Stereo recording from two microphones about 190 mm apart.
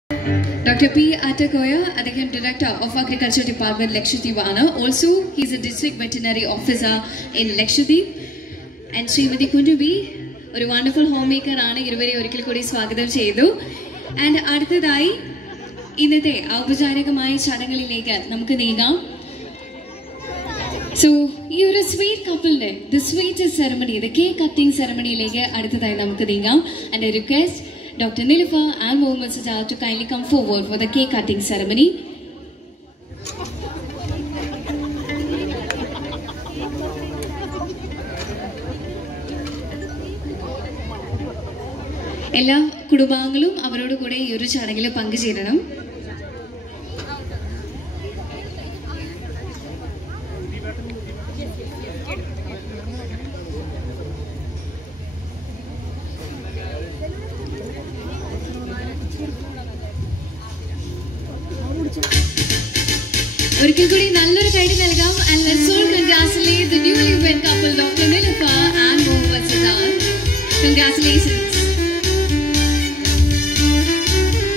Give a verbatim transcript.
Doctor P. Atakoya, again Director of Agriculture Department, Lakshadweep. Also, he is a District Veterinary Officer in Lakshadweep. And Srimati Kundubi, a wonderful homemaker, Iruvare Orikal Kodi Swagatham Chedu. And Aduthathai, Innathe Aupacharikamaaya Chadangalilekku namukku neegam. So, you're a sweet couple, the sweetest ceremony, the cake cutting ceremony, and I request Doctor Nilufar and Mohammed Sajjad to kindly come forward for the cake cutting ceremony. Ella Kudubangalum, Avarodu Kude, Yuru Chadangila Pangajiranam. And let's all congratulate the newly wed couple, Doctor Nilufar and Mohammed Sajjad. Congratulations.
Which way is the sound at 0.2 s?
45° left (ahead or behind).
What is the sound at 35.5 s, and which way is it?
Chatter, 35° left (ahead or behind).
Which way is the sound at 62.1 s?
40° left (ahead or behind).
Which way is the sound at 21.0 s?
30° left (ahead or behind).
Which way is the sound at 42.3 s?
40° left (ahead or behind).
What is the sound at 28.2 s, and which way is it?
A woman's voice, 30° left (ahead or behind).